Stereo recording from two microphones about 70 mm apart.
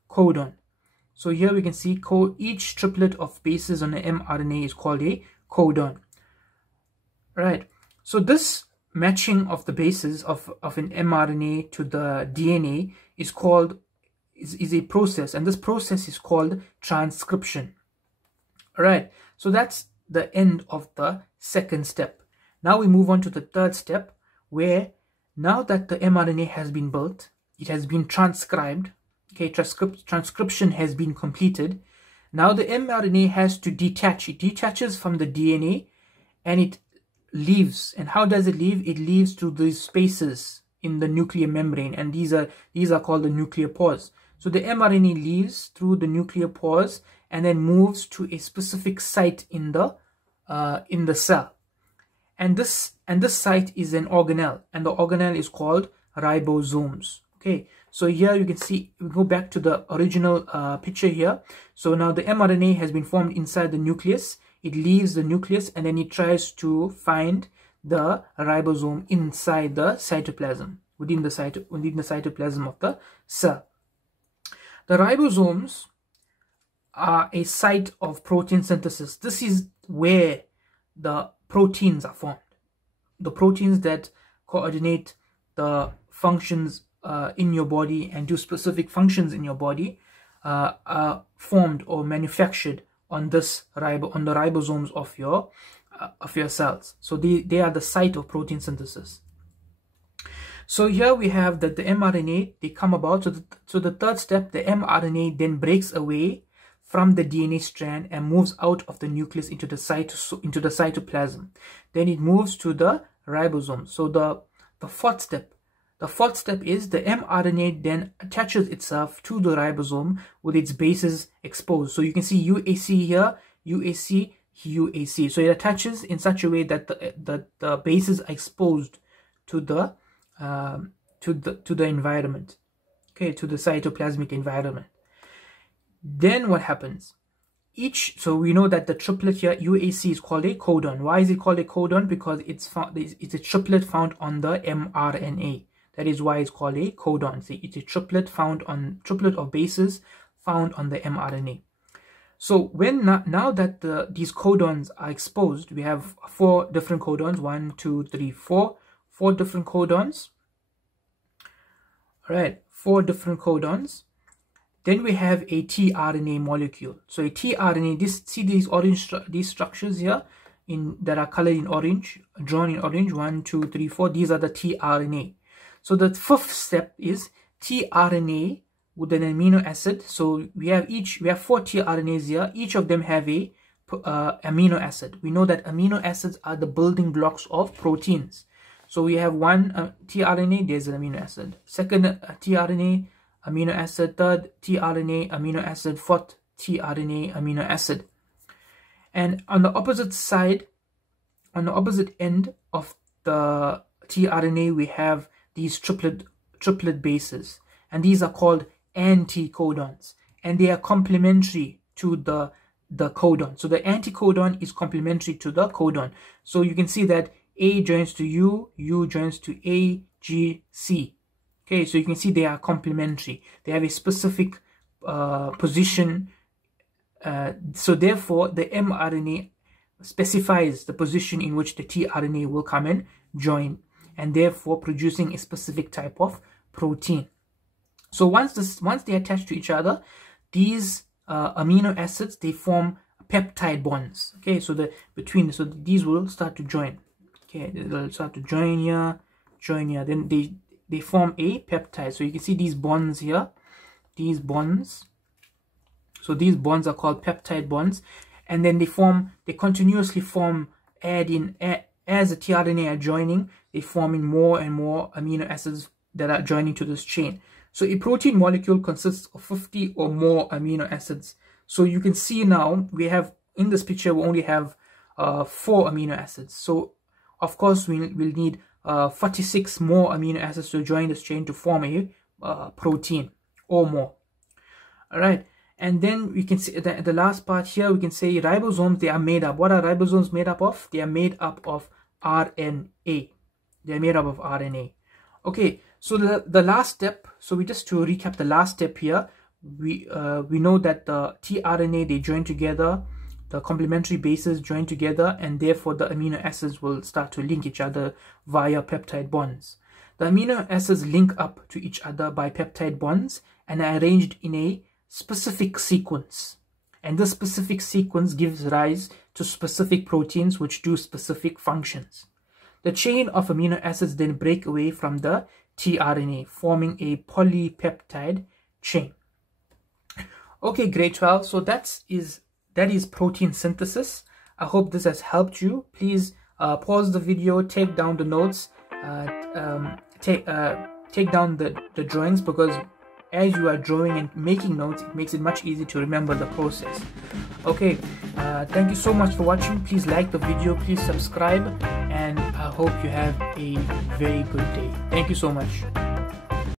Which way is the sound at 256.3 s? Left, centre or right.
Right.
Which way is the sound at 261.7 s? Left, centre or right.
Right.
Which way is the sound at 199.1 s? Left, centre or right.
Right.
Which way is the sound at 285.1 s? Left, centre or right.
Right.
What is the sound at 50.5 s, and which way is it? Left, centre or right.
A woman's voice, right.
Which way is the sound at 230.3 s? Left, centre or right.
Right.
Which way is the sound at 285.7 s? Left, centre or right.
Right.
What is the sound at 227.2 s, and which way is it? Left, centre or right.
Speech, right.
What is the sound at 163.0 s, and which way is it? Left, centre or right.
Speech, right.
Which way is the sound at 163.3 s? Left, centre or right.
Right.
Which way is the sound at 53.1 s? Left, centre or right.
Right.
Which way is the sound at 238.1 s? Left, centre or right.
Right.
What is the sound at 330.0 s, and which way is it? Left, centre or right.
Speech, right.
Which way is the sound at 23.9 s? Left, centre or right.
Right.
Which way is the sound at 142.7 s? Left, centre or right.
Right.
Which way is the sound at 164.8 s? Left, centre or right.
Right.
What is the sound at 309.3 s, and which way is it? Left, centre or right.
Speech, right.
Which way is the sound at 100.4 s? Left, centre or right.
Right.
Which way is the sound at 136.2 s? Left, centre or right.
Right.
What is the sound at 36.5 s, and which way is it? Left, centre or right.
Speech, right.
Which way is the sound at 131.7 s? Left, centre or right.
Right.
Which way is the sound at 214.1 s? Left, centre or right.
Right.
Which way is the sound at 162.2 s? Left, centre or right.
Right.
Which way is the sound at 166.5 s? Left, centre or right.
Right.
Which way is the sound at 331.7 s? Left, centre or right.
Right.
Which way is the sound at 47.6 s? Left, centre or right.
Right.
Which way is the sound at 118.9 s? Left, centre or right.
Right.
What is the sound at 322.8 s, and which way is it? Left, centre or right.
Speech, right.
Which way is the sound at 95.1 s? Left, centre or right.
Right.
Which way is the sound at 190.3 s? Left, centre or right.
Right.